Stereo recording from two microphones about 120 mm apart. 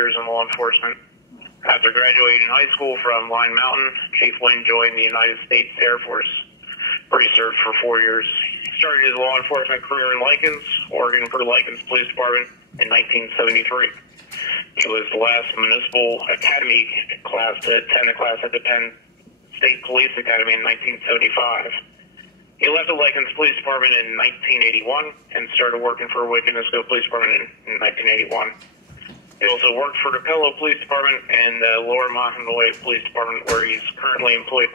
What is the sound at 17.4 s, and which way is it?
Speech, 30° left (ahead or behind).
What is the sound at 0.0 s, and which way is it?
Speech, 25° left (ahead or behind).